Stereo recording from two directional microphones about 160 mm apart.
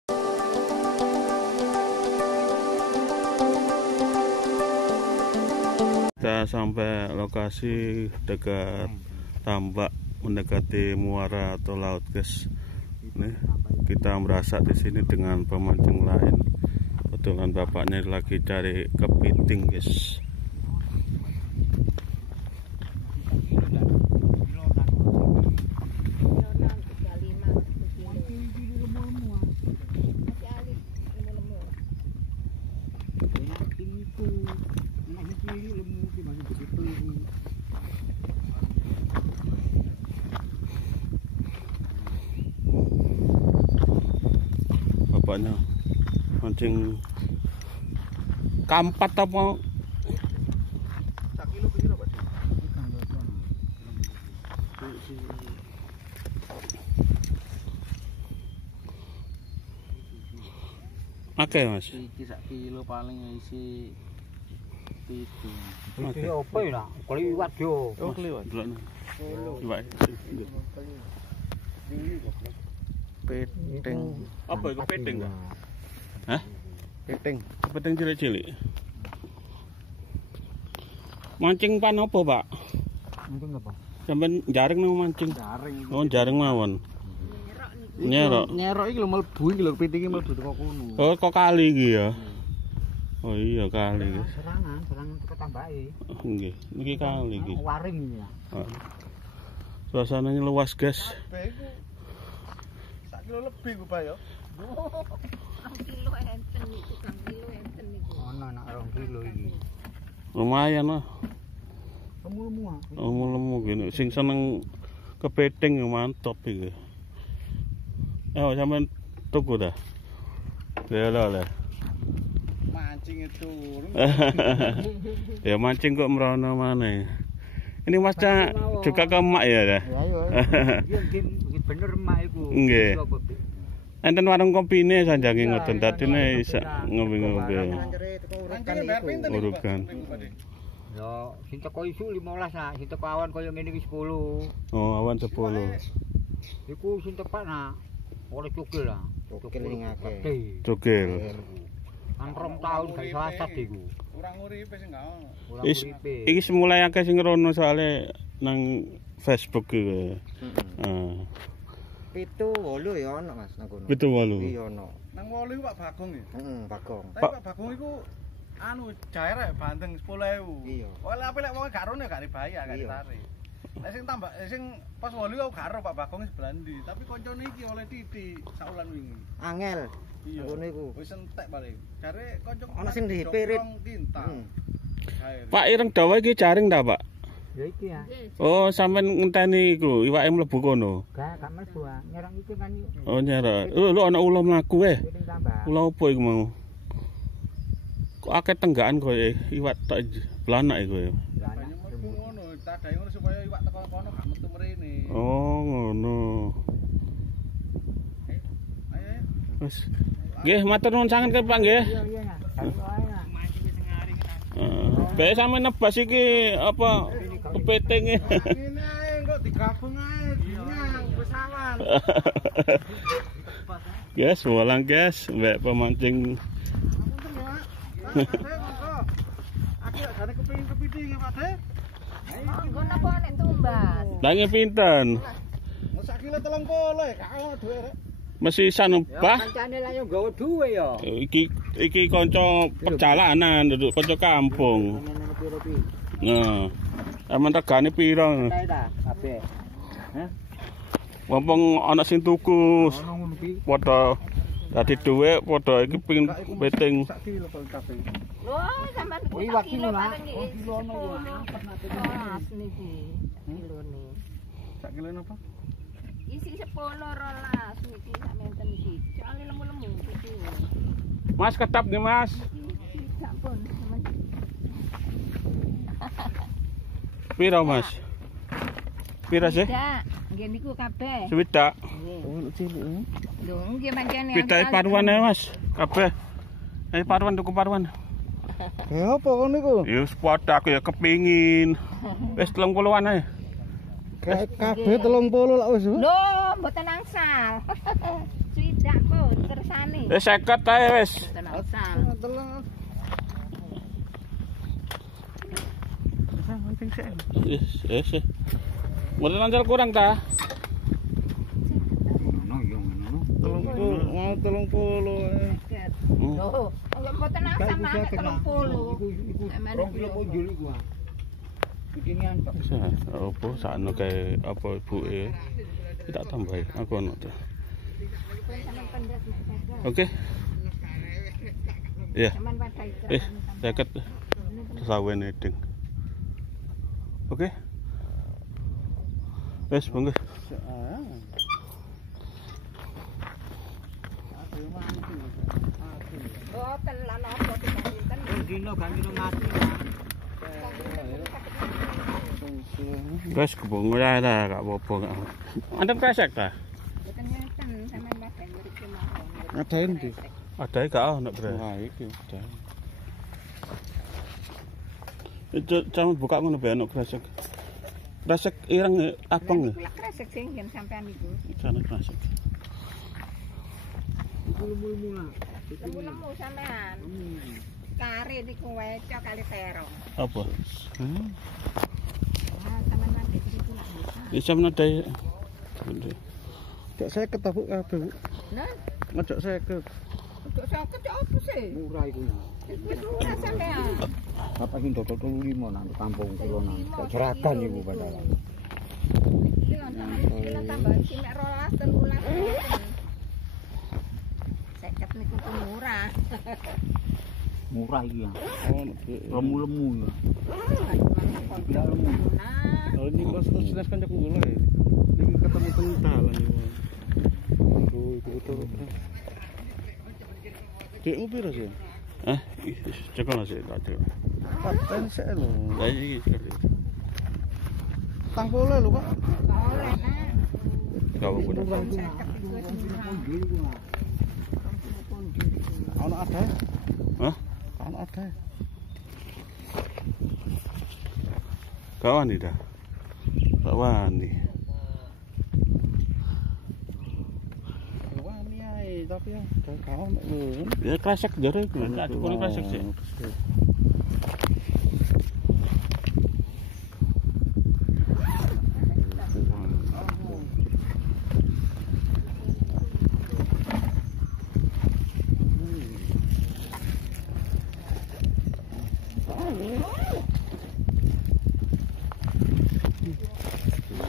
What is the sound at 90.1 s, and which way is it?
Speech, centre (ahead or behind).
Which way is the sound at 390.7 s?
90° right.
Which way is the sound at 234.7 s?
20° right (ahead or behind).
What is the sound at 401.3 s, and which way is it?
Speech, 85° right.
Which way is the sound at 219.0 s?
90° left.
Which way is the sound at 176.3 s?
30° left (ahead or behind).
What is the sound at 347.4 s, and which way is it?
Speech, 25° right (ahead or behind).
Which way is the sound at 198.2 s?
30° right (ahead or behind).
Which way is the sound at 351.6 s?
10° right (ahead or behind).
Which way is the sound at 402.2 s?
30° right (ahead or behind).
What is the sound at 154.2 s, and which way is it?
Speech, 90° left.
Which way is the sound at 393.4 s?
90° right.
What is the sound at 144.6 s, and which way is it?
Speech, 30° left (ahead or behind).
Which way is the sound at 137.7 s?
65° right (ahead or behind).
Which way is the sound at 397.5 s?
60° right (ahead or behind).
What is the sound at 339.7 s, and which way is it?
Speech, centre (ahead or behind).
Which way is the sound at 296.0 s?
45° left (ahead or behind).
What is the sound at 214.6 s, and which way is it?
Speech, 25° right (ahead or behind).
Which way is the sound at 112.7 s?
25° right (ahead or behind).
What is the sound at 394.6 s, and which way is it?
Speech, 55° right (ahead or behind).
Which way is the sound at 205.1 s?
10° right (ahead or behind).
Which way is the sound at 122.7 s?
90° left.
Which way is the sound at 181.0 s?
70° left (ahead or behind).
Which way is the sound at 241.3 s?
35° right (ahead or behind).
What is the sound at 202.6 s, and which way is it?
Bird, 90° left.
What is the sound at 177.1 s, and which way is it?
Speech, 80° left.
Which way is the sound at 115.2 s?
10° right (ahead or behind).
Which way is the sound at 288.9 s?
20° right (ahead or behind).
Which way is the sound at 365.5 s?
45° right (ahead or behind).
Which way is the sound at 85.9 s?
35° right (ahead or behind).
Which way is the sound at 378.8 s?
90° right.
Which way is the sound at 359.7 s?
30° right (ahead or behind).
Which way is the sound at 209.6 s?
20° right (ahead or behind).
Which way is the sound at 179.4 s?
45° right (ahead or behind).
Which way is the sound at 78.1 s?
35° right (ahead or behind).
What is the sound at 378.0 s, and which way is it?
Speech, 85° right.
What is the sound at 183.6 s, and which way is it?
A man's voice, 90° left.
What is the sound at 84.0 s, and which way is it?
Speech, 55° right (ahead or behind).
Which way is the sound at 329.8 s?
25° right (ahead or behind).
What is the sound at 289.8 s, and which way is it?
Speech, 5° left (ahead or behind).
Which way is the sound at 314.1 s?
65° right (ahead or behind).